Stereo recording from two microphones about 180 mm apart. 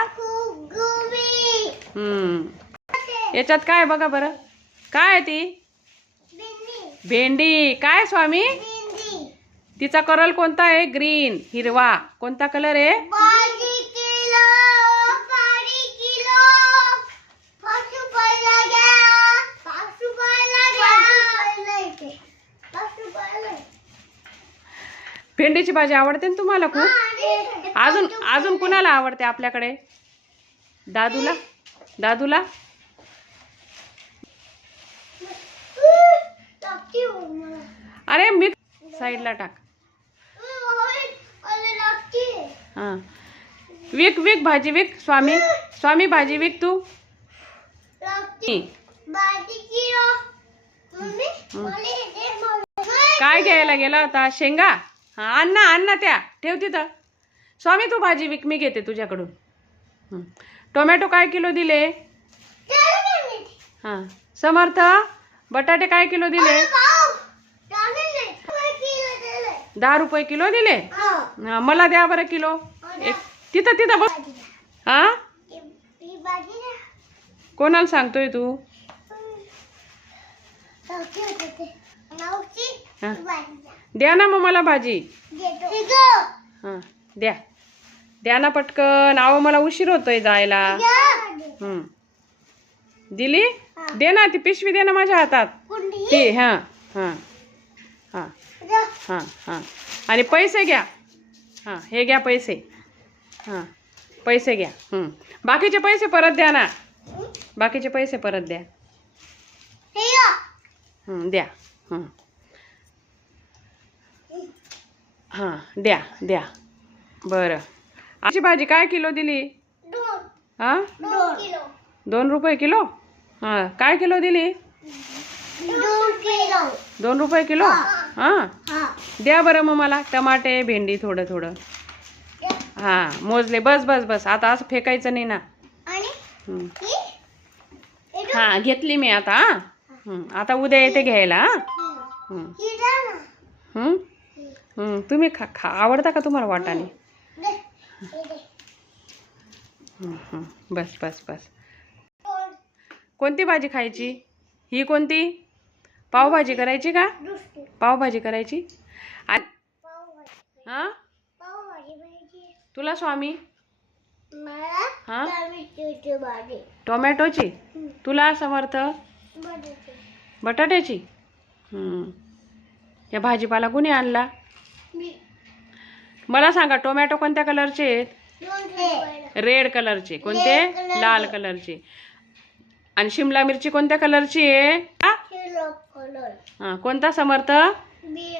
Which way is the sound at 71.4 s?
5° right (ahead or behind).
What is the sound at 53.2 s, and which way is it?
Speech, 5° right (ahead or behind).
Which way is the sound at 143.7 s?
5° left (ahead or behind).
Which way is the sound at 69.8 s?
5° right (ahead or behind).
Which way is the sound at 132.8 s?
5° left (ahead or behind).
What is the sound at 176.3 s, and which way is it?
A woman's voice, centre (ahead or behind).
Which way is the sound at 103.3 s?
25° left (ahead or behind).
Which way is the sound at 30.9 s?
5° right (ahead or behind).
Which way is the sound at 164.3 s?
15° right (ahead or behind).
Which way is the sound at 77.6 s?
Centre (ahead or behind).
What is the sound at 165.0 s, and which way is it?
A child's voice, centre (ahead or behind).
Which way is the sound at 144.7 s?
5° left (ahead or behind).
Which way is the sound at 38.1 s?
Centre (ahead or behind).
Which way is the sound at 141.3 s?
15° left (ahead or behind).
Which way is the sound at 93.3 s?
Centre (ahead or behind).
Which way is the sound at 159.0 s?
Centre (ahead or behind).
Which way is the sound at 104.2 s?
Centre (ahead or behind).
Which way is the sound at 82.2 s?
10° right (ahead or behind).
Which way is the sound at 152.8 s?
5° left (ahead or behind).